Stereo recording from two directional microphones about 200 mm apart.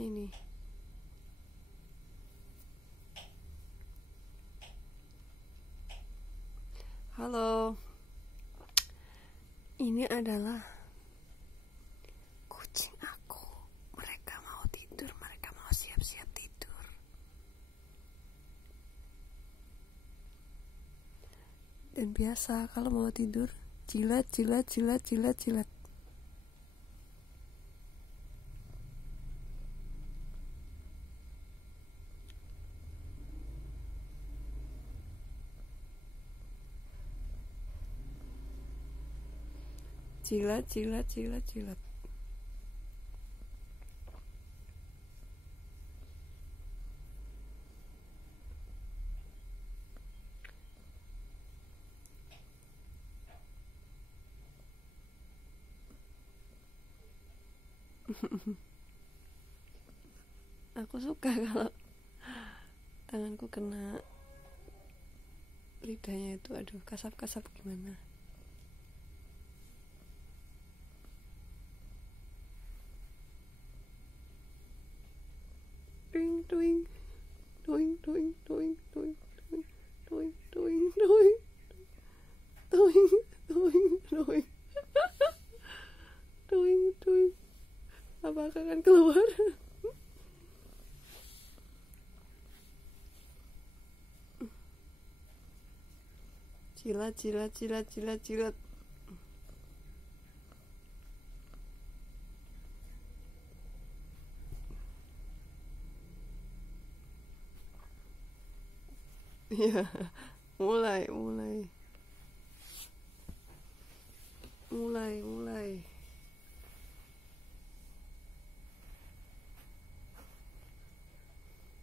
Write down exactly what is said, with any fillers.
ini. Halo. Ini adalah kucing aku. Mereka mau tidur, mereka mau siap-siap tidur. Dan biasa kalau mau tidur, jilat, jilat, jilat, jilat, jilat. Jilat, jilat, jilat, jilat. Aku suka kalau tanganku kena lidahnya itu, aduh, kasap-kasap gimana. Doing, doing, doing, doing, doing, doing, doing, doing, doing, doing, doing, doing, doing, doing, doing. Apakah akan keluar? Jilat, jilat, jilat, jilat, jilat. Ya, mulai, mulai, mulai, mulai.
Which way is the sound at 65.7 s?
5° left (ahead or behind).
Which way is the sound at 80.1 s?
5° left (ahead or behind).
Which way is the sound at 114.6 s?
5° left (ahead or behind).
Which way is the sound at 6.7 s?
5° left (ahead or behind).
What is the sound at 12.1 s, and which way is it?
Whispering, 15° left (ahead or behind).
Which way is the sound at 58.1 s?
5° left (ahead or behind).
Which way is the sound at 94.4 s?
5° left (ahead or behind).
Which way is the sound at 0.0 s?
5° left (ahead or behind).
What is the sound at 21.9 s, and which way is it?
A woman's voice, 15° left (ahead or behind).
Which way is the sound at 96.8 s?
5° left (ahead or behind).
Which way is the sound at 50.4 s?
5° left (ahead or behind).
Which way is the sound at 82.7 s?
5° left (ahead or behind).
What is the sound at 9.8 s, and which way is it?
A woman's voice, 10° left (ahead or behind).